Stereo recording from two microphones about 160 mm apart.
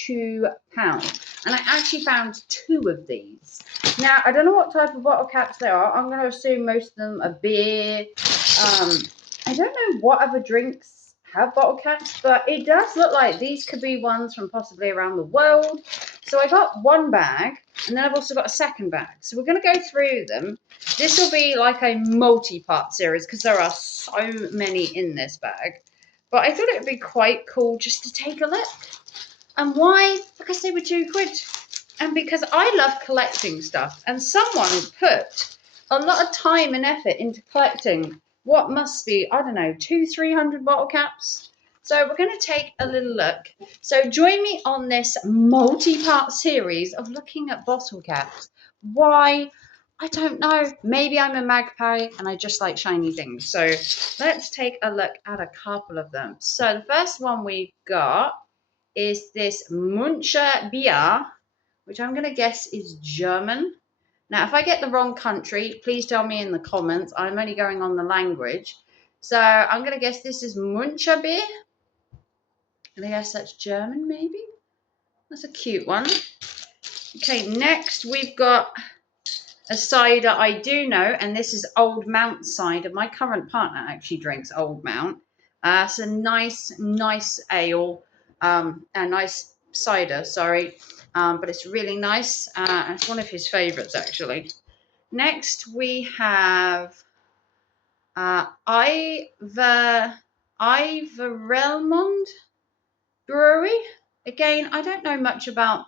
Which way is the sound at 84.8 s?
10° right (ahead or behind).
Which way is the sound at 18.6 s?
20° right (ahead or behind).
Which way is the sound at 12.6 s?
90° left.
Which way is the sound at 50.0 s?
15° right (ahead or behind).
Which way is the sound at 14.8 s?
20° right (ahead or behind).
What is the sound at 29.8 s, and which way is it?
Speech, 15° right (ahead or behind).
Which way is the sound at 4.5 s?
20° right (ahead or behind).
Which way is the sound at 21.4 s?
10° right (ahead or behind).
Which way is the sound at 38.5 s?
20° right (ahead or behind).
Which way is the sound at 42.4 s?
10° right (ahead or behind).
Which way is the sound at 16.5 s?
90° left.